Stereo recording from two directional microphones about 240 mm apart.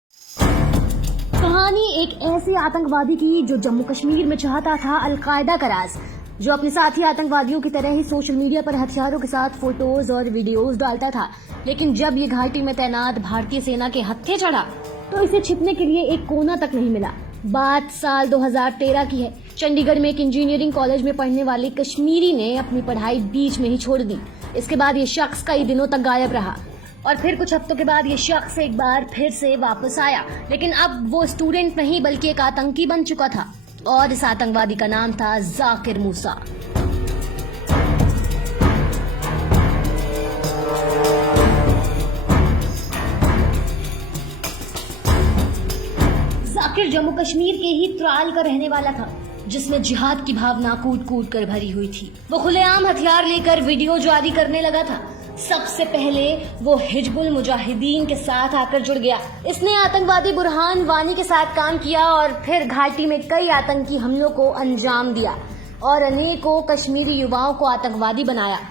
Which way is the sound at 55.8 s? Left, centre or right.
Right.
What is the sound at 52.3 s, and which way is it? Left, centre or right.
A woman's voice, right.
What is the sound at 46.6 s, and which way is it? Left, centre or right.
A woman's voice, right.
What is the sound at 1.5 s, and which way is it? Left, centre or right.
A woman's voice, centre.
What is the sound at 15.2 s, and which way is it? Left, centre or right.
A woman's voice, centre.